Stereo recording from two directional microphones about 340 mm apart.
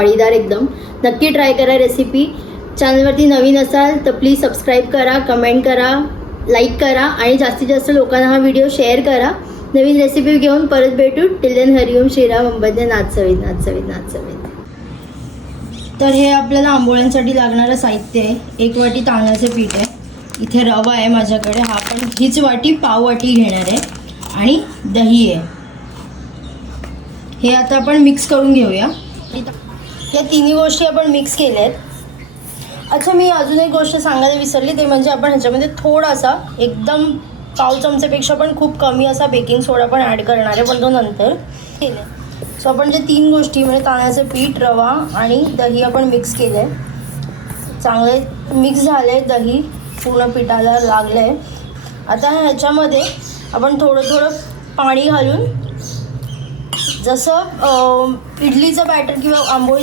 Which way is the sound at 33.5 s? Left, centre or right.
Right.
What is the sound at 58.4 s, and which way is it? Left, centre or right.
Speech, right.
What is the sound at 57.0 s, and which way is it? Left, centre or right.
Speech, right.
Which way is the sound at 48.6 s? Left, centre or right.
Right.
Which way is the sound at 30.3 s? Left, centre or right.
Centre.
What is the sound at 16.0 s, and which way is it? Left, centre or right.
A woman's voice, centre.